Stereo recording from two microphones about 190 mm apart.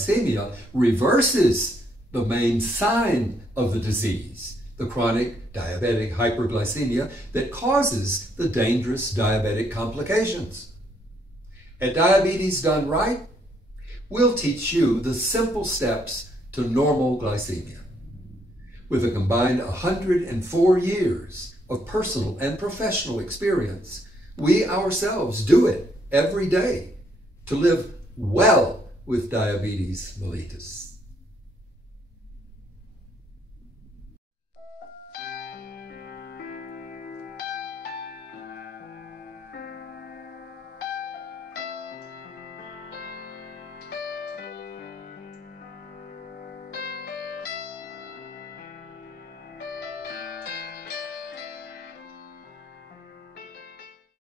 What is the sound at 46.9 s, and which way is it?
Music, 55° left (ahead or behind).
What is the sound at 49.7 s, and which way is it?
Music, 50° left (ahead or behind).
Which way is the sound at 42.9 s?
55° left (ahead or behind).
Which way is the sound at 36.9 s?
50° left (ahead or behind).